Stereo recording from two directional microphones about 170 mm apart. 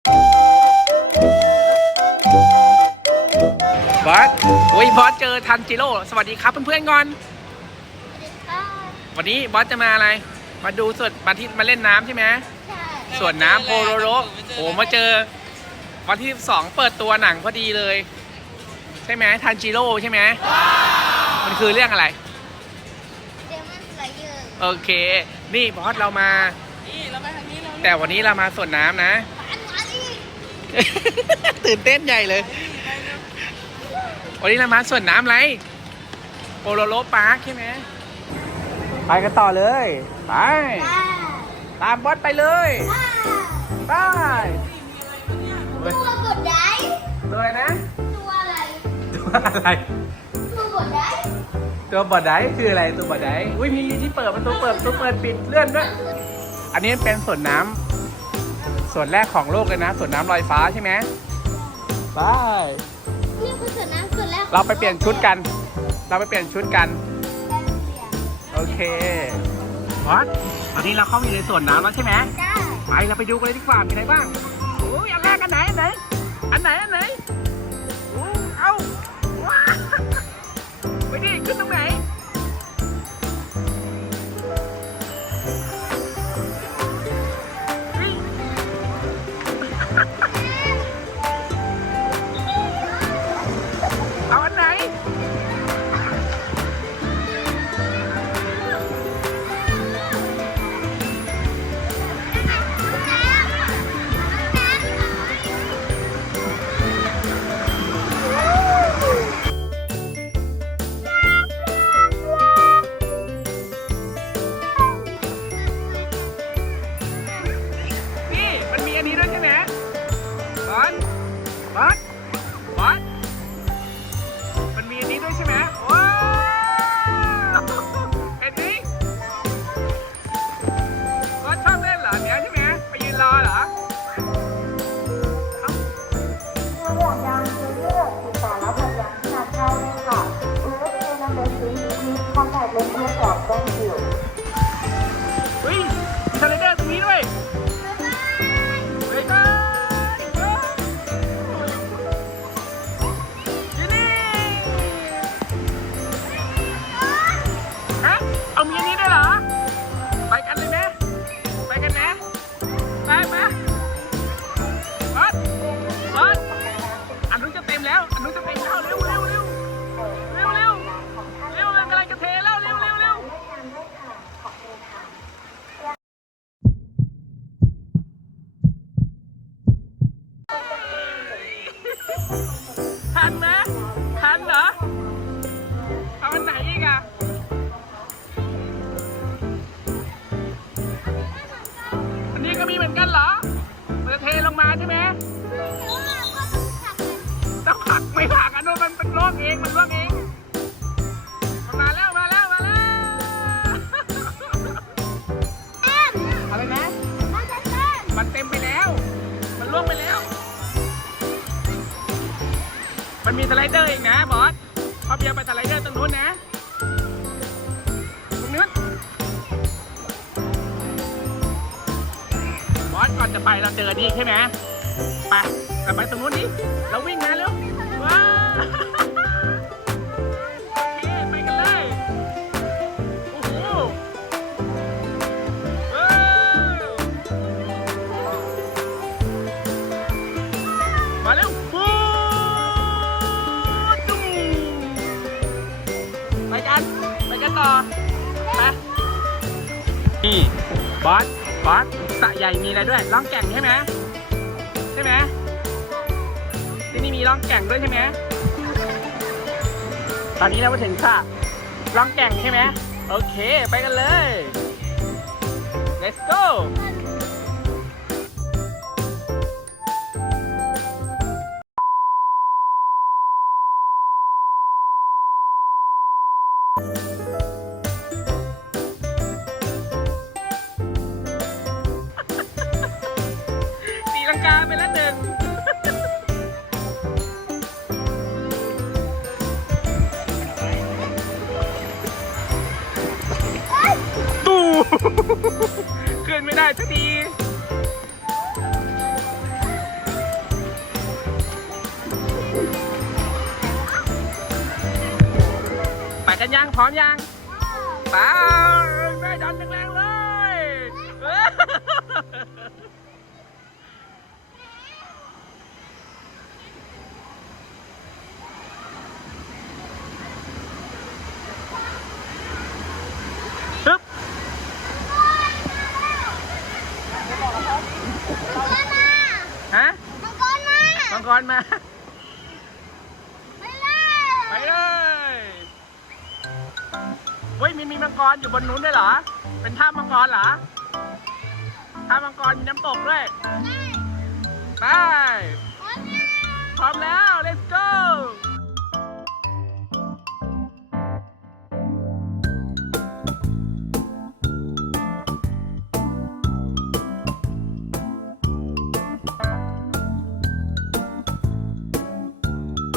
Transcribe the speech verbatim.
บอสโอ้ยบอสเจอทันจิโร่สวัสดีครับเพื่อนๆก่อนวันนี้บอสจะมาอะไรมาดูสดมาที่มาเล่นน้ำใช่ไหมใช่ส่วนน้ำโพโรโรโอ้มาเจอวันที่สิบสองเปิดตัวหนังพอดีเลยใช่ไหมทันจิโร่ใช่ไหมมันคือเรื่องอะไรโอเคนี่บอสเรามาแต่วันนี้เรามาสวนน้ำนะตื่นเต้นใหญ่เลยวันนี้เรามาสวนน้ำอะไรโพโรโรพาร์คใช่ไหมไปกันต่อเลยไปตามบอสไปเลยไปตัวบดได้ตัวนะตัวอะไรตัวอะไรตัวบดได้ตัวบดได้คืออะไรตัวบดได้อุ้ยมีที่เปิดประตูเปิดประตูเปิดปิดเลื่อนด้วยอันนี้เป็นสวนน้ำส่วนแรกของโลกเลยนะสวนน้ำลอยฟ้าใช่ไหมไปนี่คือสวนน้ำส่วนแรกเราไปเปลี่ยนชุดกันเราไปเปลี่ยนชุดกันโอเคบอสตอนนี้เราเข้ามาในสวนน้ำแล้วใช่ไหมใช่ไปเราไปดูกันเลยดีกว่ามีอะไรบ้างโอ้ยอันแรกอันไหนอันไหนอันไหนอันไหนโอ้เอาว้าไปดิขึ้นตรงไหนเอาอันไหนบอสบอสมันมีอันนี้ด้วยใช่ไหมว้าวเห็นดิบอสชอบเล่นเหรอเนี้ยใช่ไหมไปยืนรอเหรอห่วงยางคือเลือกติดต่อรับห่วงยางขนาดเท่าเลยค่ะเลือกเป็นนัมเบอร์ซีมีคอนแทคเลนส์เพื่อตอบแจ้งคิวเฮ้ยมีสไลเดอร์ตรงนี้ด้วยเฮ้ยเอามีอันนี้ด้วยเหรอไปกันเลยไหมไปกันนะไปไหมบอสบอสอันนู้นจะเต็มแล้วอันนู้นจะเต็มแล้วเร็วเร็วเร็วเร็วเร็วเร็วมันกำลังจะเทแล้วเร็วเร็วเร็ว ทันไหมทันเหรอเอาอันไหนอีกอะอันนี้ก็มีเหมือนกันเหรอมันจะเทลงมาใช่ไหมต้องผักไม่ผักอันนู้นมันเป็นร่วงเองมันร่วงเองมาแล้วมาแล้วมาแล้วอะไรนะมันเต็มไปแล้วมันร่วงไปแล้วมันมีสไลเดอร์อีกนะบอสพอเบียร์ไปสไลเดอร์ตรงนู้นนะตรงนู้นบอสก่อนจะไปเราเจอนี่ใช่ไหมไปกลับไปตรงนู้นดิเราวิ่งมาเร็วว้าโอเคไปกันเลยโอ้โหว้าวมาเร็วฟูจุ้งไปกันไปกันต่อไปนี่บอสบอสสระใหญ่มีอะไรด้วยล่องแก่งใช่ไหมใช่ไหมที่นี่มีล่องแก่งด้วยใช่ไหมตอนนี้เรามาถึงสระล่องแก่งใช่ไหมโอเคไปกันเลย let's goตีลังกาไปแล้วหนึ่งตู้ขึ้นไม่ได้สักทีไปกันยังพร้อมยังไปแม่ดันแรงๆเลยฮึบฮะมังกรมามังกรมาไปเลยไปเลยเฮ้ยมีมีมังกรอยู่บนนู้นด้วยเหรอเป็นท่ามังกรเหรอท่ามังกรมีน้ำตกด้วยไปพร้อมแล้ว let's go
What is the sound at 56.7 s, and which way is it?
Speech, centre (ahead or behind).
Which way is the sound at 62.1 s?
20° left (ahead or behind).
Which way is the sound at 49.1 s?
15° left (ahead or behind).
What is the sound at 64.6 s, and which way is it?
Speech, 10° left (ahead or behind).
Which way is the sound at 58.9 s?
5° left (ahead or behind).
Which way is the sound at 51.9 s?
15° left (ahead or behind).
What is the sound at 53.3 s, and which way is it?
Speech, 5° left (ahead or behind).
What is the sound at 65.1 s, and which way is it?
Music, 5° left (ahead or behind).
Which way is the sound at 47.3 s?
15° left (ahead or behind).